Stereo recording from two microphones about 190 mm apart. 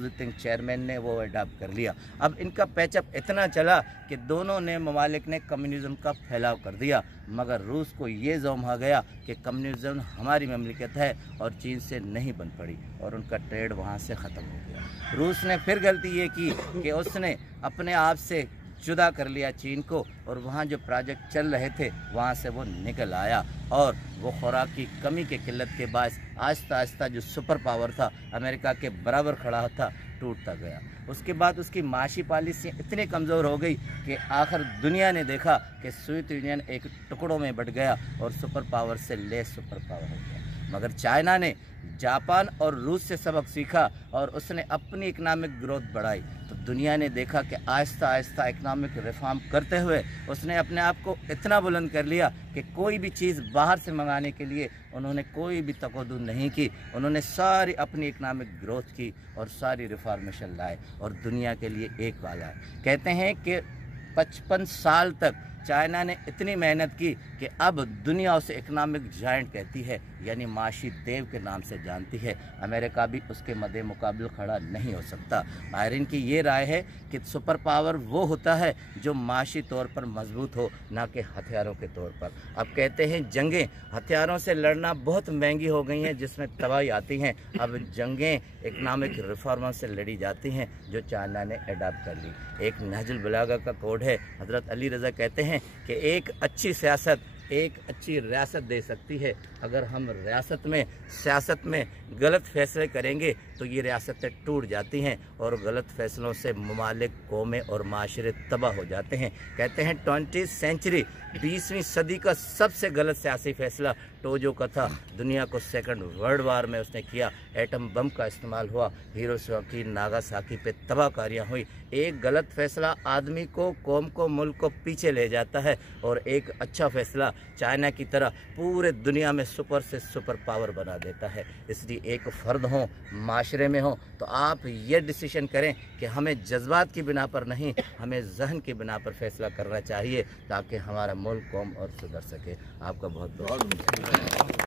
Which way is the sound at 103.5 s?
Centre (ahead or behind).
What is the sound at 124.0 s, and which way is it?
Speech, centre (ahead or behind).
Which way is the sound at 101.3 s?
Centre (ahead or behind).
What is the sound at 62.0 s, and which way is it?
A man's voice, 5° right (ahead or behind).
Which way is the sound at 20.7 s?
5° right (ahead or behind).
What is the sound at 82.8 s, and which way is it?
Speech, 5° right (ahead or behind).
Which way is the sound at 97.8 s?
50° right (ahead or behind).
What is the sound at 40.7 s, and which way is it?
Speech, centre (ahead or behind).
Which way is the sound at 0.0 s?
Centre (ahead or behind).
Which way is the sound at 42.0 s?
5° right (ahead or behind).